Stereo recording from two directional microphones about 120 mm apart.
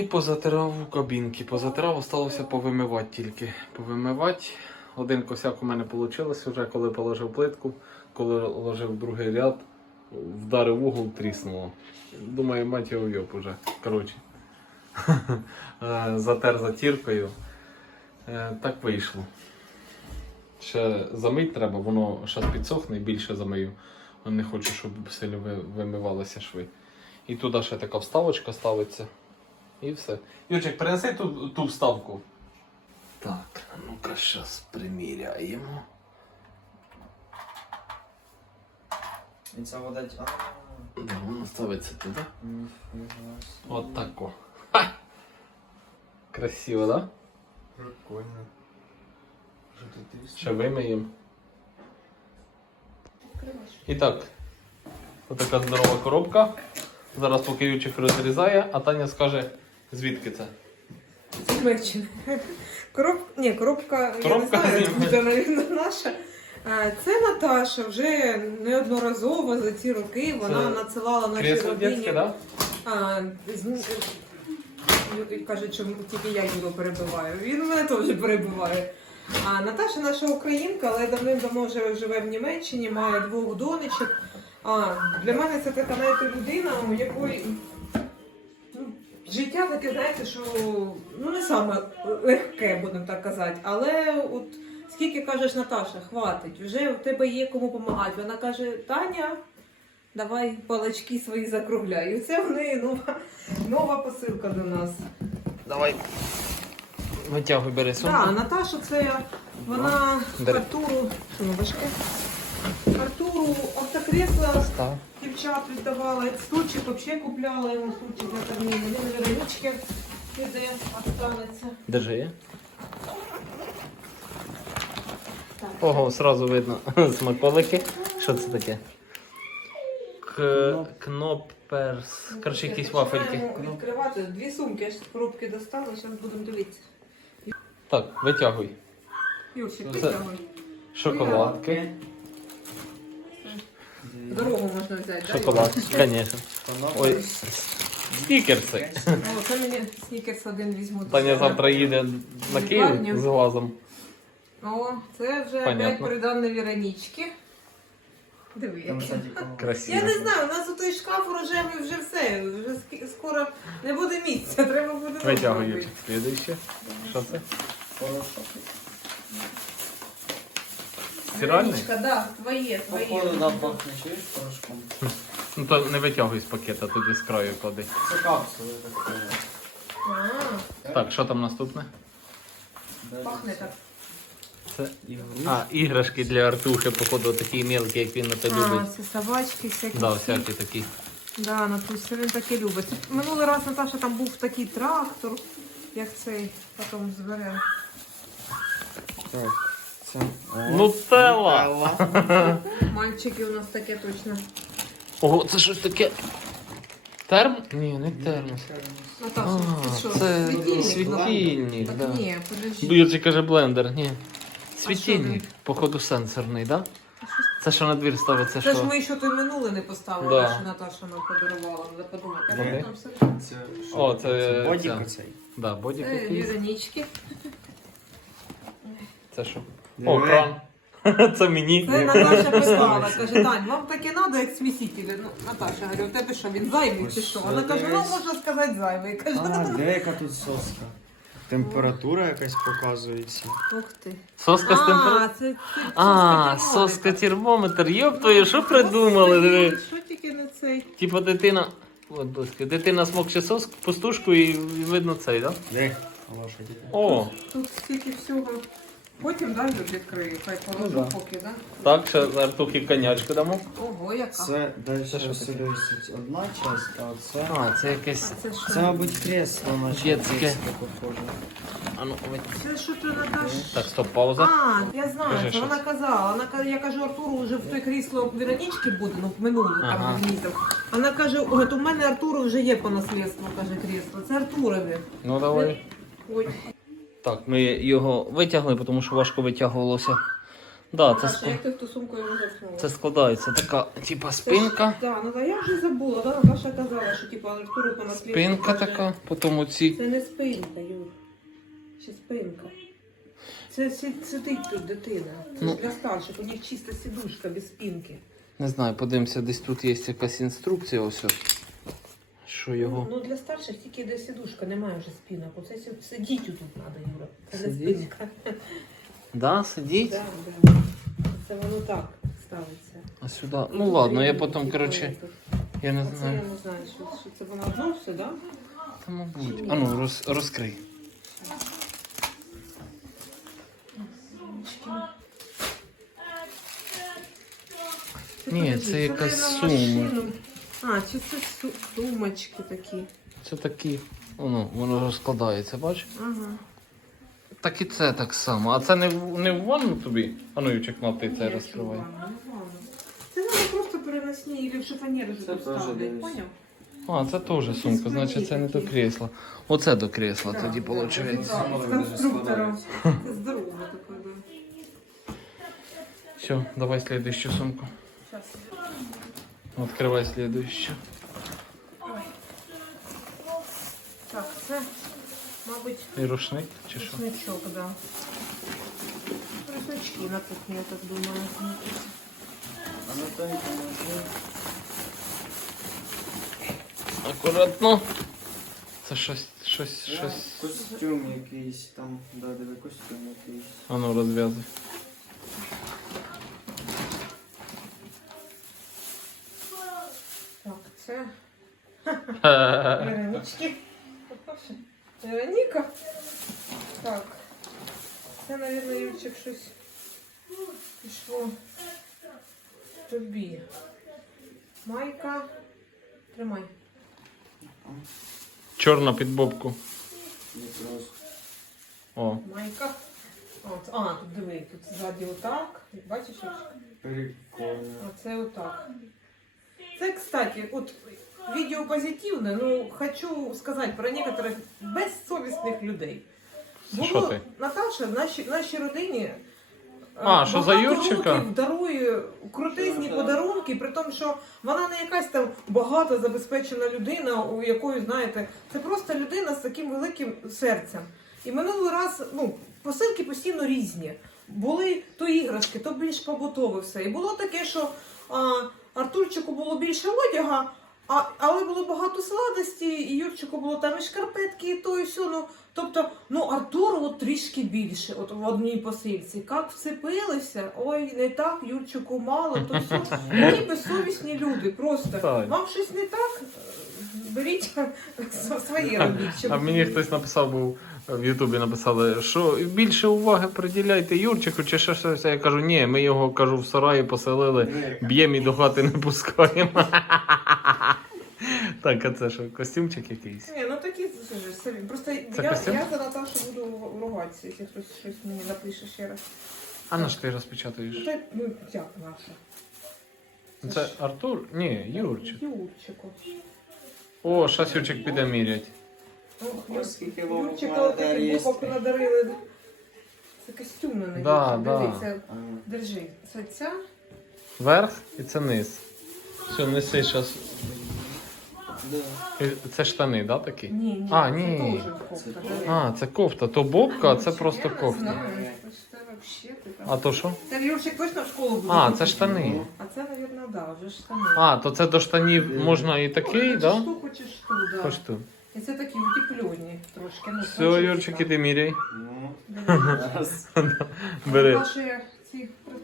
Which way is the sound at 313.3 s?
50° right (ahead or behind).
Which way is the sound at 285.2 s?
20° right (ahead or behind).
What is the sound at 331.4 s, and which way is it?
Crushing, 25° right (ahead or behind).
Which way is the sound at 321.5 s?
55° right (ahead or behind).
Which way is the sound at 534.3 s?
25° right (ahead or behind).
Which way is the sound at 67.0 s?
55° right (ahead or behind).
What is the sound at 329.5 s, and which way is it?
Speech, 30° right (ahead or behind).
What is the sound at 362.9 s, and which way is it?
Speech, 15° right (ahead or behind).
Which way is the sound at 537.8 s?
20° right (ahead or behind).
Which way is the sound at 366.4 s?
15° right (ahead or behind).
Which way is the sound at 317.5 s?
20° right (ahead or behind).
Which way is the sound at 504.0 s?
20° right (ahead or behind).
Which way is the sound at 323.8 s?
40° right (ahead or behind).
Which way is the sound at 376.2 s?
5° right (ahead or behind).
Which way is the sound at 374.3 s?
Centre (ahead or behind).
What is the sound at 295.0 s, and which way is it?
Speech, 55° right (ahead or behind).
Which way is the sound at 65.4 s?
Centre (ahead or behind).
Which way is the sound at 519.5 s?
40° right (ahead or behind).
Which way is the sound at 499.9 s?
20° right (ahead or behind).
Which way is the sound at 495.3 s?
20° right (ahead or behind).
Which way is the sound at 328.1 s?
55° right (ahead or behind).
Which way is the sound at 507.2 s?
20° right (ahead or behind).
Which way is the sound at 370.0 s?
10° right (ahead or behind).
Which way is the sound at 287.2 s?
10° right (ahead or behind).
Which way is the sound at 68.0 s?
Centre (ahead or behind).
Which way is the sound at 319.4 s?
20° right (ahead or behind).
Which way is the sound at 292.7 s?
15° right (ahead or behind).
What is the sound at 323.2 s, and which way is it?
Speech, 25° right (ahead or behind).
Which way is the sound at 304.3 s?
30° right (ahead or behind).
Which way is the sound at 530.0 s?
20° right (ahead or behind).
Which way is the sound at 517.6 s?
25° right (ahead or behind).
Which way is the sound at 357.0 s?
10° right (ahead or behind).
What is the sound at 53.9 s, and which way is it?
Speech, 5° right (ahead or behind).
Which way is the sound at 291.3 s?
50° right (ahead or behind).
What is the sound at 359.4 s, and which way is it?
Speech, 35° right (ahead or behind).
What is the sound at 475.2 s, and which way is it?
Speech, 15° right (ahead or behind).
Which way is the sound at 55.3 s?
15° right (ahead or behind).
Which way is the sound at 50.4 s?
10° right (ahead or behind).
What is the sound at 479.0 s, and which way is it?
A man's voice, 15° right (ahead or behind).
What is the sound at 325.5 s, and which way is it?
Speech, 25° right (ahead or behind).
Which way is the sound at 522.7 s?
15° right (ahead or behind).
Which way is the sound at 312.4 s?
15° right (ahead or behind).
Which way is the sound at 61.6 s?
Centre (ahead or behind).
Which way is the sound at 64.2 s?
5° right (ahead or behind).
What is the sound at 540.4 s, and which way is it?
Speech, 15° right (ahead or behind).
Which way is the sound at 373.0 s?
25° right (ahead or behind).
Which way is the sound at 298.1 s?
15° right (ahead or behind).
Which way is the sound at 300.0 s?
55° right (ahead or behind).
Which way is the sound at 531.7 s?
15° right (ahead or behind).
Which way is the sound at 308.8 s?
30° right (ahead or behind).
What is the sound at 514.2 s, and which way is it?
Speech, 20° right (ahead or behind).